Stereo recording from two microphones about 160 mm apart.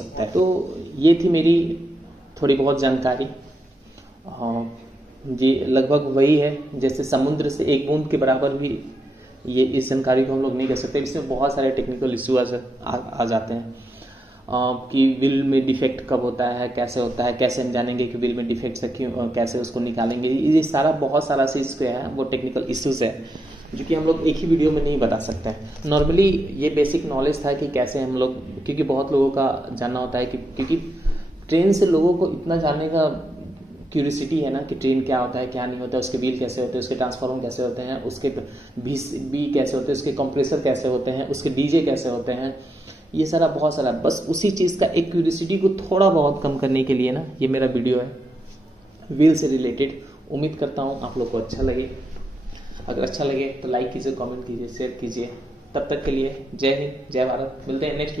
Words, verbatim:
सकता है। तो ये थी मेरी थोड़ी बहुत जानकारी जी, लगभग वही है जैसे समुद्र से एक बूंद के बराबर भी ये इस जानकारी को हम लोग नहीं कर सकते। इसमें बहुत सारे टेक्निकल इश्यू आ, आ जाते हैं आ, कि विल में डिफेक्ट कब होता है, कैसे होता है, कैसे हम जानेंगे कि विल में डिफेक्ट से क्यों, कैसे उसको निकालेंगे। ये सारा बहुत सारा चीज़ क्या है वो टेक्निकल इश्यूज है जो कि हम लोग एक ही वीडियो में नहीं बता सकते हैं। नॉर्मली ये बेसिक नॉलेज था कि कैसे हम लोग, क्योंकि बहुत लोगों का जानना होता है कि क्योंकि ट्रेन से लोगों को इतना जानने का क्यूरियोसिटी है ना कि ट्रेन क्या होता है क्या नहीं होता है, उसके व्हील कैसे होते हैं, उसके ट्रांसफार्मर कैसे होते हैं, उसके बी बी कैसे होते हैं, उसके कंप्रेसर कैसे होते हैं, उसके डीजे कैसे होते हैं, ये सारा बहुत सारा, बस उसी चीज़ का एक क्यूरियोसिटी को थोड़ा बहुत कम करने के लिए ना ये मेरा वीडियो है व्हील से रिलेटेड। उम्मीद करता हूँ आप लोग को अच्छा लगे। अगर अच्छा लगे तो लाइक कीजिए, कमेंट कीजिए, शेयर कीजिए। तब तक के लिए जय हिंद, जय भारत। मिलते हैं नेक्स्ट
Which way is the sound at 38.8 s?
20° right (ahead or behind).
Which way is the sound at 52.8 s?
30° right (ahead or behind).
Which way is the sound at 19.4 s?
20° right (ahead or behind).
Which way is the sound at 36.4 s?
40° right (ahead or behind).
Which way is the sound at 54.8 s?
25° right (ahead or behind).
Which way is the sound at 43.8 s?
20° right (ahead or behind).